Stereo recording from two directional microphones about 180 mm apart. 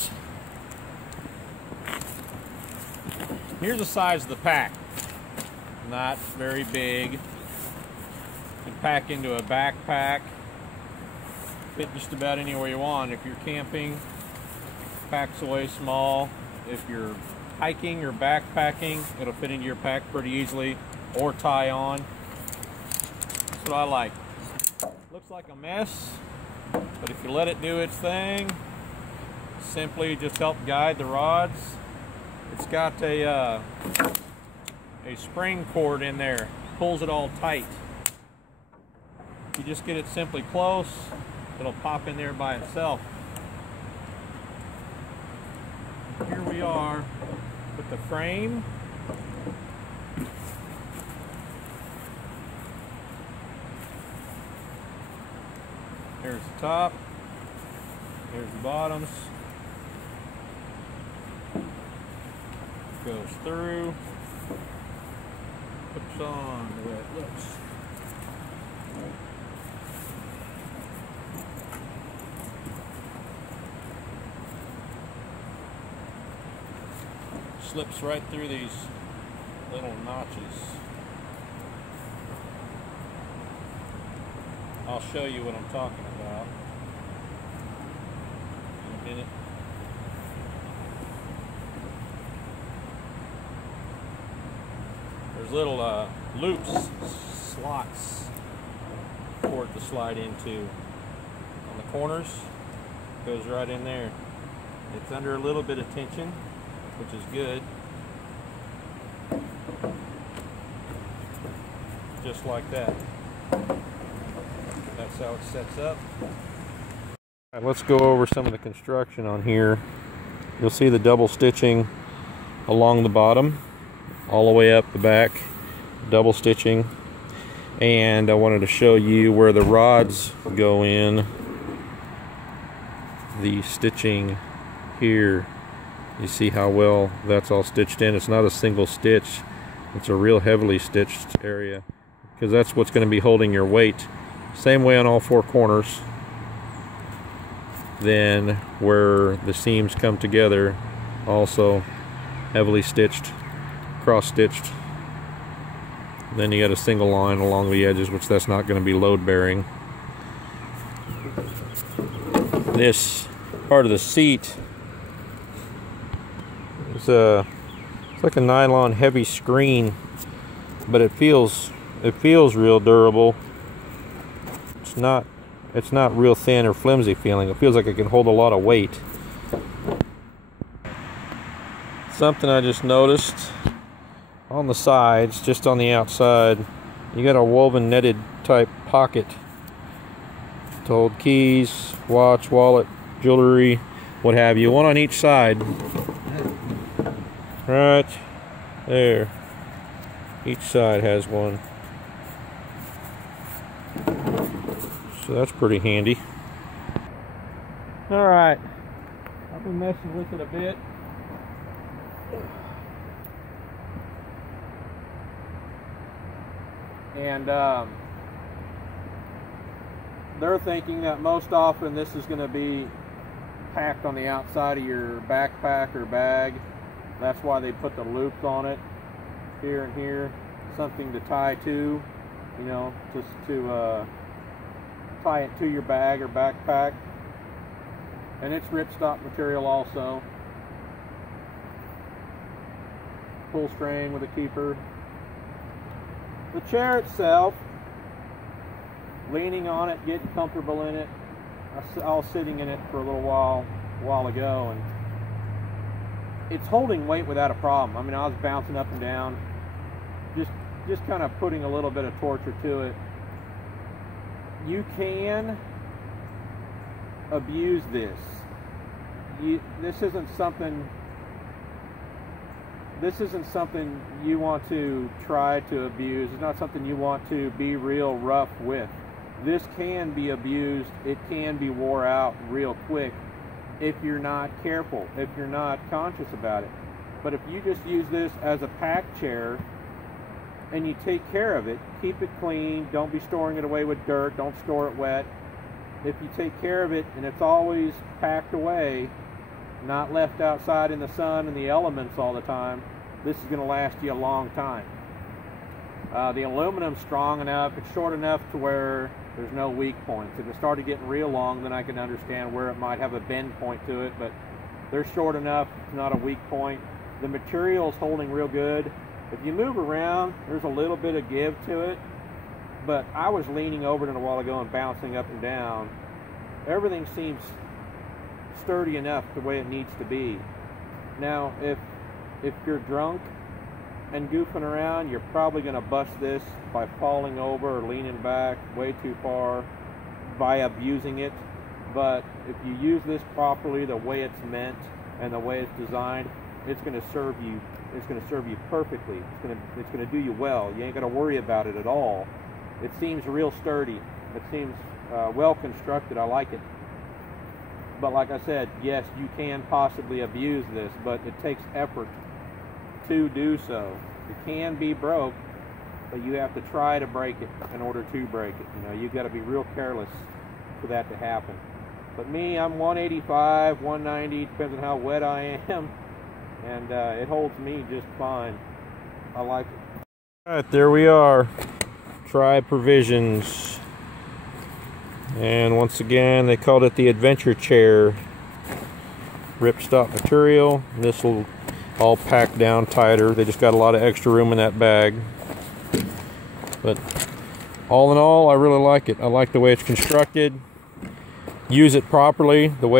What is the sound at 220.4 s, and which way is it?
Speech, 20° right (ahead or behind).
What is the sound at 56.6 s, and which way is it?
Speech, 5° right (ahead or behind).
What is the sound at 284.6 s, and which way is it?
Speech, 15° right (ahead or behind).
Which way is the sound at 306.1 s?
15° right (ahead or behind).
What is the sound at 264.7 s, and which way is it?
Speech, 15° right (ahead or behind).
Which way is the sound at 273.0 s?
15° right (ahead or behind).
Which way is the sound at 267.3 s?
15° right (ahead or behind).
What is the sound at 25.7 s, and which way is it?
Speech, 10° right (ahead or behind).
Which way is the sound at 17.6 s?
5° right (ahead or behind).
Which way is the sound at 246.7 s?
15° right (ahead or behind).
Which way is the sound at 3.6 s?
Centre (ahead or behind).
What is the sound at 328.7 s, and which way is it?
Speech, 15° right (ahead or behind).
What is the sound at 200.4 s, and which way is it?
Speech, centre (ahead or behind).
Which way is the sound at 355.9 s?
15° right (ahead or behind).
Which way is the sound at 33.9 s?
5° left (ahead or behind).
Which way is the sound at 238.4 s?
20° right (ahead or behind).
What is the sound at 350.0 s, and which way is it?
Speech, 15° right (ahead or behind).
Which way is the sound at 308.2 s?
15° right (ahead or behind).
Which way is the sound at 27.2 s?
5° right (ahead or behind).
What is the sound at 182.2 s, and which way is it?
Speech, centre (ahead or behind).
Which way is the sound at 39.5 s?
5° right (ahead or behind).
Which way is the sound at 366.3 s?
15° right (ahead or behind).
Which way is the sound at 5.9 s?
5° right (ahead or behind).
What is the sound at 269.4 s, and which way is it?
Speech, 15° right (ahead or behind).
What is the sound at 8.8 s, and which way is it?
Speech, 5° right (ahead or behind).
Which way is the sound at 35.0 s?
5° right (ahead or behind).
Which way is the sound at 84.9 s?
Centre (ahead or behind).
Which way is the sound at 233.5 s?
20° right (ahead or behind).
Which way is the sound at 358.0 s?
15° right (ahead or behind).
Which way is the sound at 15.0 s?
Centre (ahead or behind).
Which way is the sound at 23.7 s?
5° right (ahead or behind).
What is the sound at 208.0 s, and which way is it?
Speech, 25° left (ahead or behind).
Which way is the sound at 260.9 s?
15° right (ahead or behind).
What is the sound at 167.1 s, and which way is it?
Speech, 5° left (ahead or behind).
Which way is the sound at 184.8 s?
Centre (ahead or behind).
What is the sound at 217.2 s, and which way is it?
Speech, 20° right (ahead or behind).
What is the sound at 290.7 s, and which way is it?
Speech, 15° right (ahead or behind).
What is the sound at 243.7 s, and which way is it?
Speech, 20° right (ahead or behind).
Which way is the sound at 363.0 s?
15° right (ahead or behind).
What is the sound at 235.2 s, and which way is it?
Speech, 20° right (ahead or behind).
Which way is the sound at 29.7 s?
5° right (ahead or behind).